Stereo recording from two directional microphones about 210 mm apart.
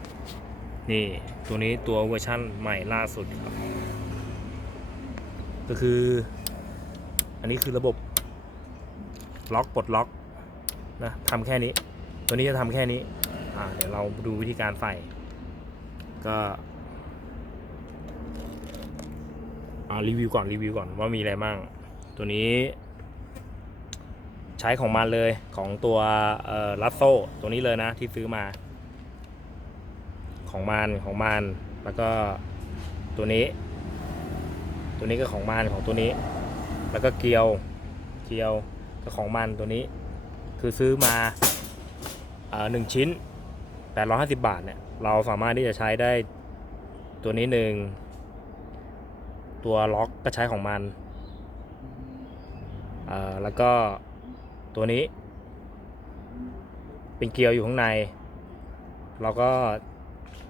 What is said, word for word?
นี่ตัวนี้ตัวเวอร์ชั่นใหม่ล่าสุดครับก็คืออันนี้คือระบบล็อกปลดล็อกนะทำแค่นี้ตัวนี้จะทำแค่นี้อ่าเดี๋ยวเราดูวิธีการใส่ก็อ่ารีวิวก่อนรีวิวก่อนว่ามีอะไรบ้างตัวนี้ใช้ของมันเลยของตัวเอ่อลัสโซ่ตัวนี้เลยนะที่ซื้อมาของมันของมันแล้วก็ตัวนี้ตัวนี้ก็ของมันของตัวนี้แล้วก็เกลียวเกลียวก็ของมันตัวนี้คือซื้อมาเอ่อหนึ่งชิ้นแปดร้อยห้าสิบบาทเนี่ยเราสามารถที่จะใช้ได้ตัวนี้หนึ่งตัวล็อกก็ใช้ของมันเอ่อแล้วก็ตัวนี้เป็นเกลียวอยู่ข้างในเราก็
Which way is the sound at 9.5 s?
15° right (ahead or behind).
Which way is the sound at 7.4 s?
15° right (ahead or behind).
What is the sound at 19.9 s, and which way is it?
A man's voice, 25° right (ahead or behind).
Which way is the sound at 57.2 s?
5° left (ahead or behind).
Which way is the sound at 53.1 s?
5° left (ahead or behind).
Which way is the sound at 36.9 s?
5° left (ahead or behind).